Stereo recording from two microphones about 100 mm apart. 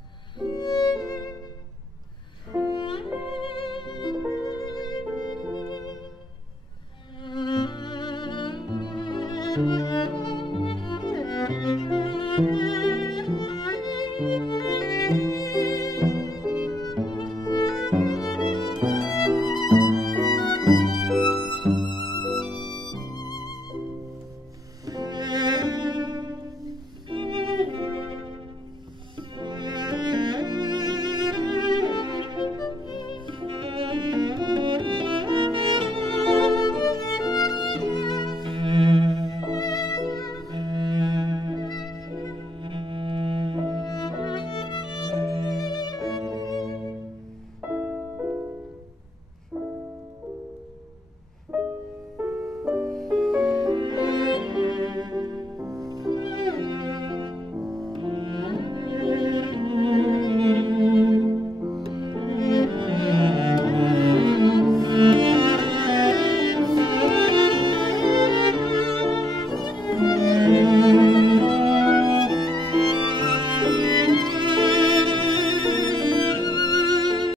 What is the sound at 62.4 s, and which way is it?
Music, 40° left (ahead or behind).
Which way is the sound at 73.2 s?
50° right (ahead or behind).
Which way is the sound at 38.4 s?
50° right (ahead or behind).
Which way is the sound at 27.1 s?
60° right (ahead or behind).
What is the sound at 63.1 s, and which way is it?
Cello, 55° right (ahead or behind).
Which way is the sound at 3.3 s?
60° left (ahead or behind).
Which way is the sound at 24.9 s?
45° right (ahead or behind).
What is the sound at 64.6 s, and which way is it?
Music, 45° right (ahead or behind).